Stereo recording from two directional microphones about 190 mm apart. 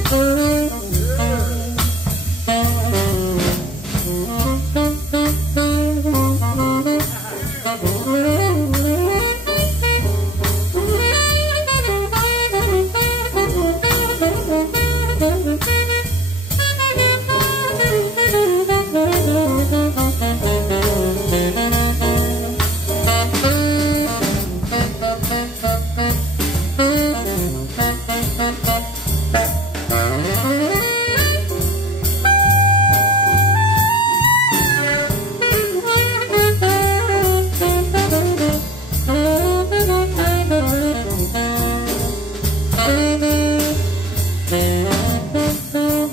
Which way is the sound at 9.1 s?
25° left (ahead or behind).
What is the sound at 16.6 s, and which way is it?
Music, 25° left (ahead or behind).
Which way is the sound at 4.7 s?
25° left (ahead or behind).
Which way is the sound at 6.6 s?
25° left (ahead or behind).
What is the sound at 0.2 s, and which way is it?
Saxophone, 25° left (ahead or behind).